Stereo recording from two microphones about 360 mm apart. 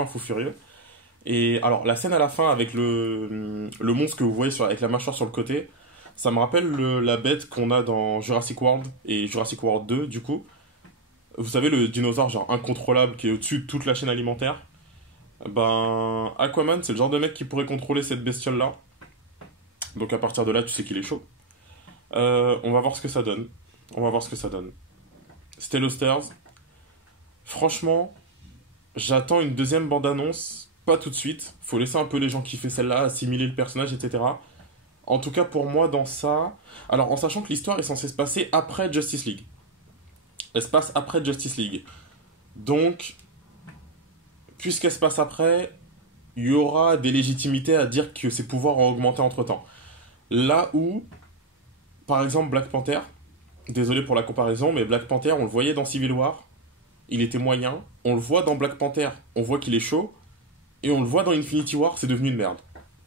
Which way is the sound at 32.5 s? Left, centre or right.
Centre.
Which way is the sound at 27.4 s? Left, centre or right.
Centre.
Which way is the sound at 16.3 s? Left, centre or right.
Centre.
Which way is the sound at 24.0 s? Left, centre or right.
Right.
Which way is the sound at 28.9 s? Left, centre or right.
Centre.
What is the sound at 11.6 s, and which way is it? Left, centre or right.
Speech, centre.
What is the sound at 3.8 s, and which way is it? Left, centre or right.
Speech, right.